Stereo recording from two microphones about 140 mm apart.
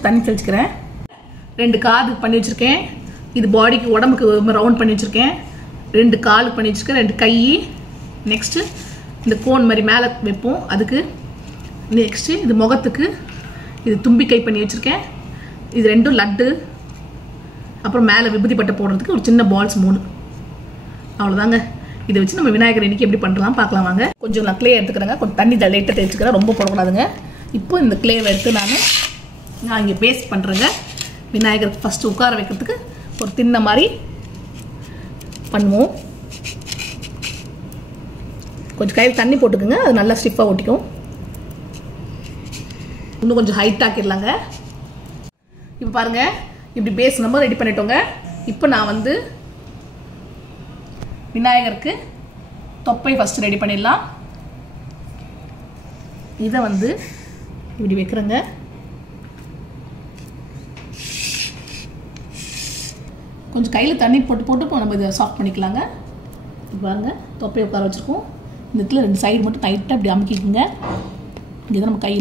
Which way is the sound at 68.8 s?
55° right (ahead or behind).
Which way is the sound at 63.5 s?
75° right (ahead or behind).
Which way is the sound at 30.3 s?
5° right (ahead or behind).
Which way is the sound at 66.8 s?
75° right (ahead or behind).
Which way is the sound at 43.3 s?
30° right (ahead or behind).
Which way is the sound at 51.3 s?
25° right (ahead or behind).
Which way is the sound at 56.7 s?
5° right (ahead or behind).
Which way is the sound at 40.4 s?
15° left (ahead or behind).